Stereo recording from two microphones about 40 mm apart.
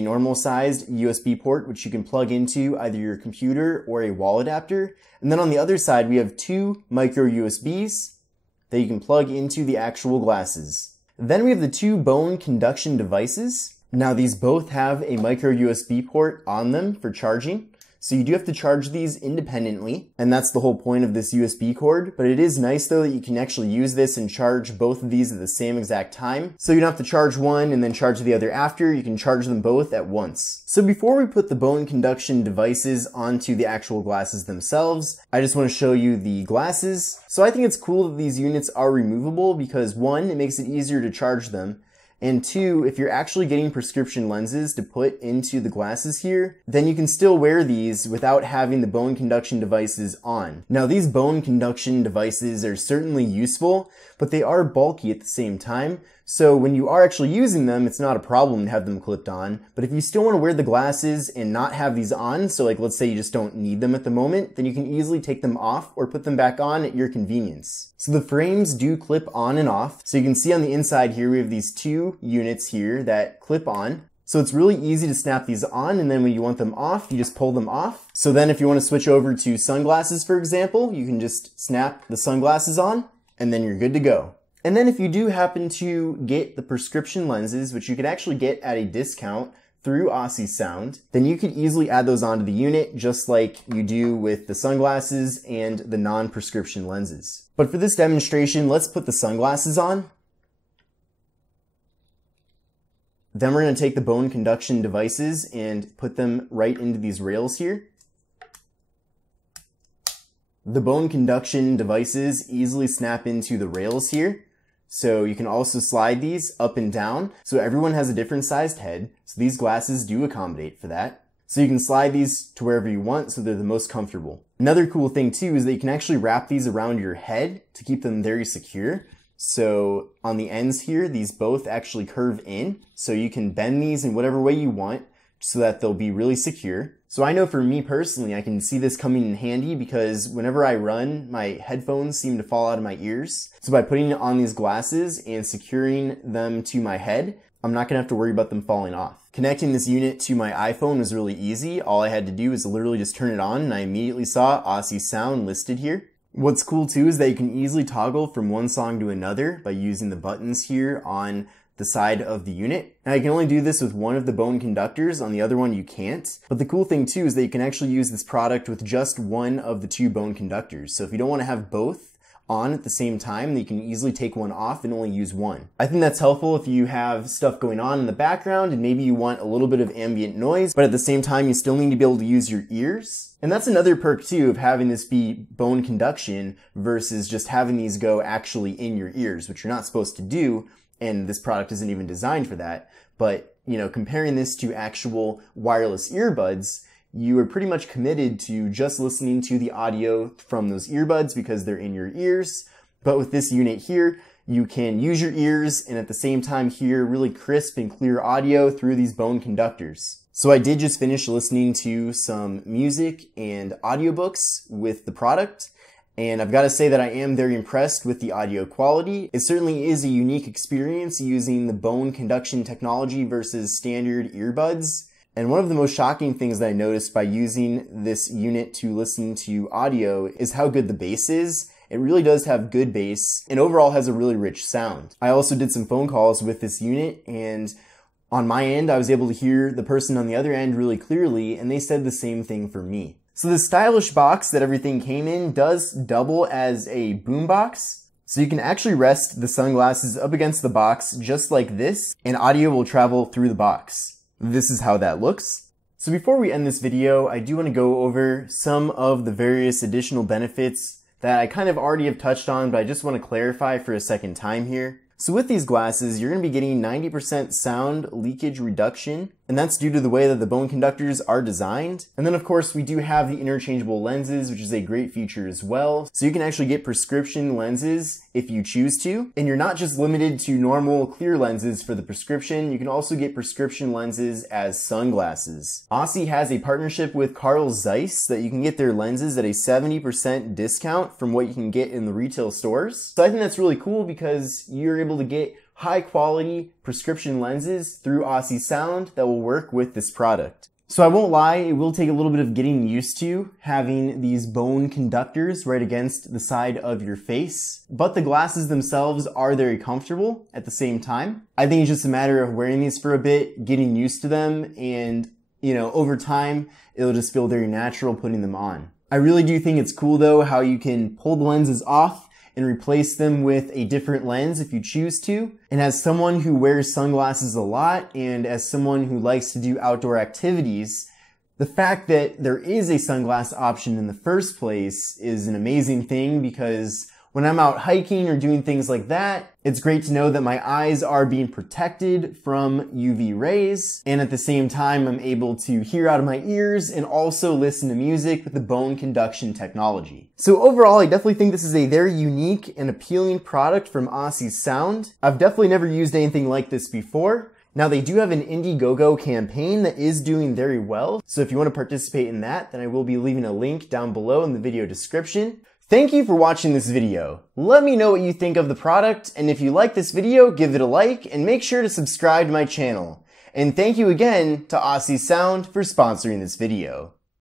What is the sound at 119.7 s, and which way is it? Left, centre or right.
Speech, centre.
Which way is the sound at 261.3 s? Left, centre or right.
Right.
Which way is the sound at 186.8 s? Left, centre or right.
Centre.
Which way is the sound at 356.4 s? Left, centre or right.
Centre.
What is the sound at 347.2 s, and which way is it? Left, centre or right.
Speech, centre.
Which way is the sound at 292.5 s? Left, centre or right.
Centre.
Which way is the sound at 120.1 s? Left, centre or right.
Centre.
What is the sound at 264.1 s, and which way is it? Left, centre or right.
Speech, centre.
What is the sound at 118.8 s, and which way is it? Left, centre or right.
Speech, centre.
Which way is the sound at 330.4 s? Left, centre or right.
Centre.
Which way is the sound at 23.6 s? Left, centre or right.
Centre.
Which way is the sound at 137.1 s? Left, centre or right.
Centre.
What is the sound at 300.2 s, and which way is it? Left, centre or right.
Speech, centre.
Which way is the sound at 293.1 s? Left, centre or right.
Right.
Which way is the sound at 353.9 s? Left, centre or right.
Centre.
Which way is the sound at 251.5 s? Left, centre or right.
Centre.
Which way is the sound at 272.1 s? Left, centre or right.
Right.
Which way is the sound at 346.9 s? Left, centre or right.
Centre.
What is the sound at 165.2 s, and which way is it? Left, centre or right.
Speech, centre.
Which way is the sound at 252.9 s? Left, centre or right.
Centre.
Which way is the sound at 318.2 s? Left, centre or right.
Centre.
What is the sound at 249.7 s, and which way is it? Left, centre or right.
Speech, centre.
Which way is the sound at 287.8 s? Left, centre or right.
Centre.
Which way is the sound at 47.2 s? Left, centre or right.
Centre.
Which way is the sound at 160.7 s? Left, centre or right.
Centre.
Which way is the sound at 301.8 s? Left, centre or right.
Centre.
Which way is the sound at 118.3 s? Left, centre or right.
Centre.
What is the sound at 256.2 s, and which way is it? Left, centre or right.
Speech, centre.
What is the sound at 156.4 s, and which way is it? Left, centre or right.
Speech, centre.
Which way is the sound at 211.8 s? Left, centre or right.
Centre.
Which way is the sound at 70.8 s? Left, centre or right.
Centre.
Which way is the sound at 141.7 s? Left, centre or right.
Centre.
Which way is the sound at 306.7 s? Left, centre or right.
Centre.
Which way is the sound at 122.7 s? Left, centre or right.
Centre.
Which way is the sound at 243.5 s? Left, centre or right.
Centre.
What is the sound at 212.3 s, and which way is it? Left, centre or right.
Speech, centre.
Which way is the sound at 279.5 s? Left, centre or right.
Right.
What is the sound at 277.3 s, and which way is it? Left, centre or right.
Speech, centre.